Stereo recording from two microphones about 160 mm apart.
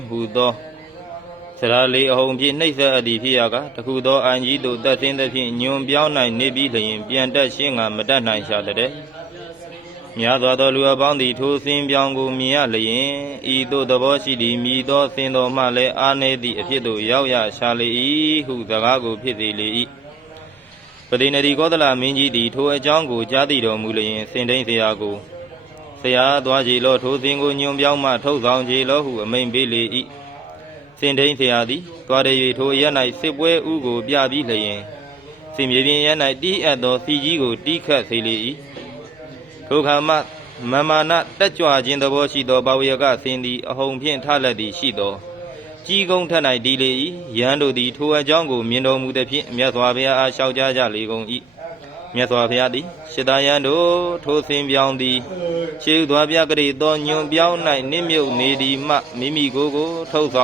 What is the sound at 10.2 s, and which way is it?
A man's voice, 10° left (ahead or behind).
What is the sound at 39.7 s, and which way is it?
A man's voice, 10° left (ahead or behind).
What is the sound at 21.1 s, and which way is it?
A man's voice, 10° left (ahead or behind).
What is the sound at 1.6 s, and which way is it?
A man's voice, 10° left (ahead or behind).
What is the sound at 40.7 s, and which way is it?
A man's voice, 10° left (ahead or behind).